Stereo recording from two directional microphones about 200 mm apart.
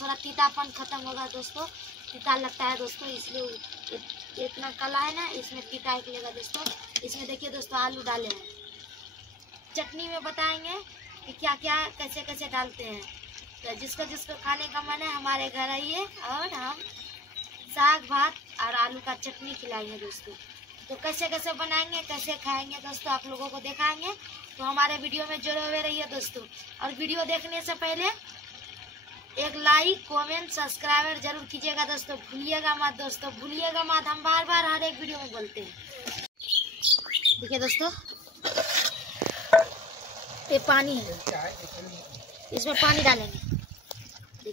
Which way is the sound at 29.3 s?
10° right (ahead or behind).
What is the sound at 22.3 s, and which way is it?
Speech, 10° right (ahead or behind).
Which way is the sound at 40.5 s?
20° left (ahead or behind).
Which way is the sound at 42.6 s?
5° left (ahead or behind).